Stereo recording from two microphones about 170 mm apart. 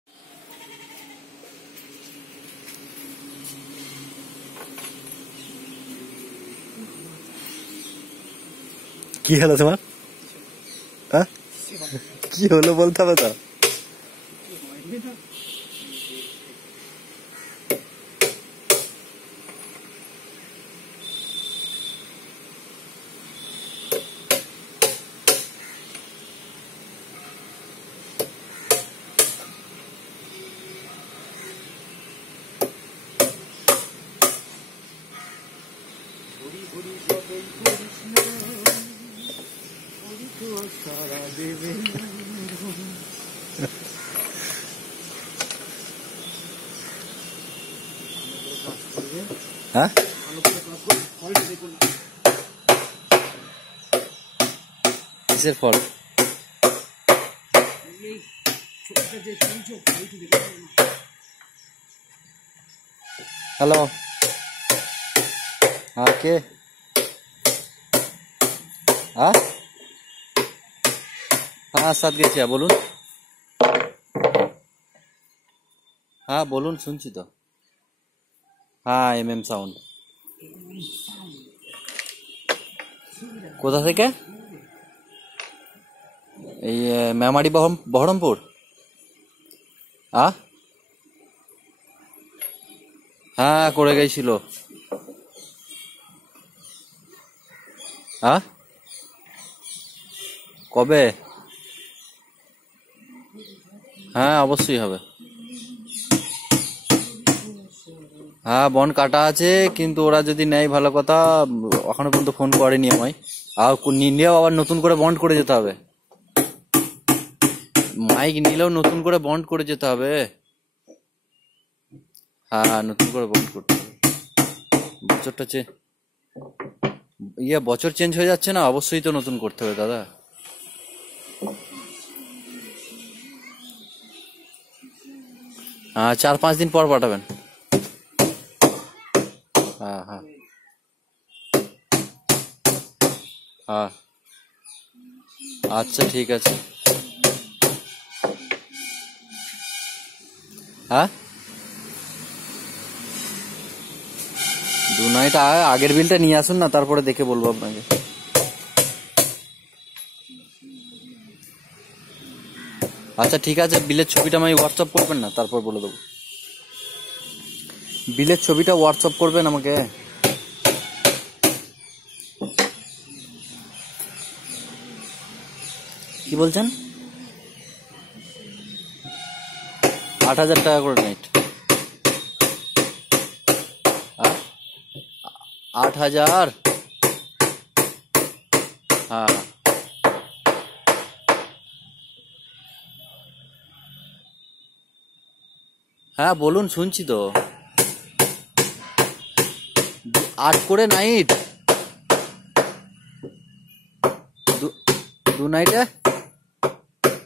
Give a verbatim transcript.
কি হলো তোমার? হ্যাঁ কি হলো বলতে হবে তো। হ্যাঁ কিসের ফল? হ্যালো হ্যাঁ কে? হ্যাঁ হ্যাঁ সাথ গেছি, বলুন। হ্যাঁ বলুন, শুনছি তো। হ্যাঁ এম এম সাউন্ড। কোথা থেকে? এই মেমারি বহরমপুর। হ্যাঁ করে গেছিল। হ্যাঁ কবে? হ্যাঁ অবশ্যই হবে। হ্যাঁ বন কাটা আছে, কিন্তু ওরা যদি নেয় ভালো কথা, এখনো পর্যন্ত ফোন করেনি আমায়। আর নিলেও আবার নতুন করে বন্ড করে যেতে হবে। মাইক নিলেও নতুন করে বন্ড করে যেতে হবে। হ্যাঁ নতুন করে বন্ড করতে হবে। বছরটা চে ইয়ে বছর চেঞ্জ হয়ে যাচ্ছে না, অবশ্যই তো নতুন করতে হবে দাদা। হ্যাঁ চার পাঁচ দিন পর পাঠাবেন। হ্যাঁ হ্যাঁ হ্যাঁ আচ্ছা ঠিক আছে। হ্যাঁ দু নাইট আগের বিলটা নিয়ে আসুন না, তারপরে দেখে বলবো আপনাকে। আচ্ছা ঠিক আছে, বিলের ছবিটা আমায় হোয়াটসঅ্যাপ করবেন না, তারপর বলে দেবো। বিলের ছবিটা হোয়াটসঅ্যাপ করবেন আমাকে। কি বলছেন? আট হাজার টাকা করে নাইট। আট হাজার হ্যাঁ হ্যাঁ বলুন, শুনছি তো। আট করে নাইট, দু নাইটে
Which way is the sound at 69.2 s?
20° right (ahead or behind).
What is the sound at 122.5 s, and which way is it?
Speech, centre (ahead or behind).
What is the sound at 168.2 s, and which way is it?
Speech, 15° right (ahead or behind).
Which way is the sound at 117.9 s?
Centre (ahead or behind).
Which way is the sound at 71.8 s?
15° right (ahead or behind).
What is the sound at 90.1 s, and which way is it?
Speech, 15° right (ahead or behind).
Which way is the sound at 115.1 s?
15° right (ahead or behind).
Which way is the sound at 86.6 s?
15° right (ahead or behind).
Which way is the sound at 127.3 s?
Centre (ahead or behind).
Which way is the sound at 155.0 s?
Centre (ahead or behind).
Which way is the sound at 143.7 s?
5° right (ahead or behind).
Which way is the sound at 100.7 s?
10° right (ahead or behind).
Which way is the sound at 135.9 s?
Centre (ahead or behind).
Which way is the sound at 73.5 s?
25° right (ahead or behind).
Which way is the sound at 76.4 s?
Centre (ahead or behind).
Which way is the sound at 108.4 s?
5° right (ahead or behind).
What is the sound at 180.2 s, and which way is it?
Speech, 10° right (ahead or behind).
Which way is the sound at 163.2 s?
5° right (ahead or behind).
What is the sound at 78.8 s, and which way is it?
Speech, 10° right (ahead or behind).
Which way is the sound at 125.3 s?
5° left (ahead or behind).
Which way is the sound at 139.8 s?
5° right (ahead or behind).